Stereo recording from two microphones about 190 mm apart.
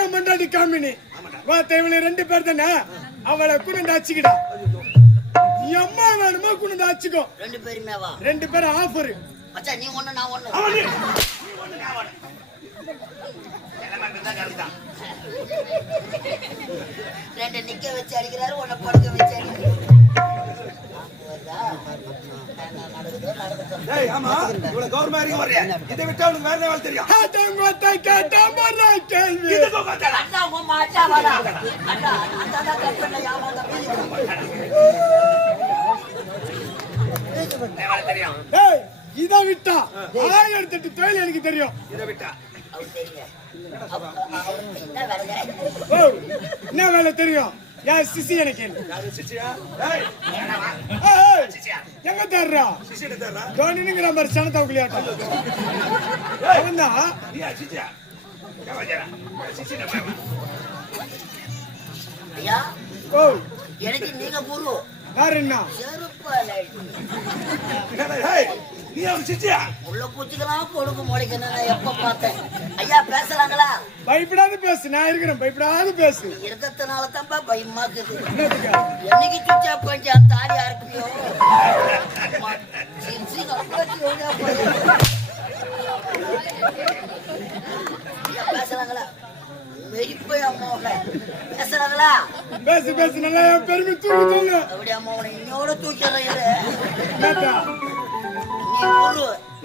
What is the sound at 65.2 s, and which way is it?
Speech, 40° left (ahead or behind).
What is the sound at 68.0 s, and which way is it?
Speech, 15° right (ahead or behind).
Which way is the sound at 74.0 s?
40° left (ahead or behind).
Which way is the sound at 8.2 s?
45° left (ahead or behind).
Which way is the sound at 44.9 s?
10° left (ahead or behind).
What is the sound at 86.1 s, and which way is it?
Speech, 55° right (ahead or behind).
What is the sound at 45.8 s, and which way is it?
A man's voice, 40° left (ahead or behind).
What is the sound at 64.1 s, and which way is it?
Speech, 10° left (ahead or behind).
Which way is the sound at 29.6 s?
10° right (ahead or behind).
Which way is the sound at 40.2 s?
45° left (ahead or behind).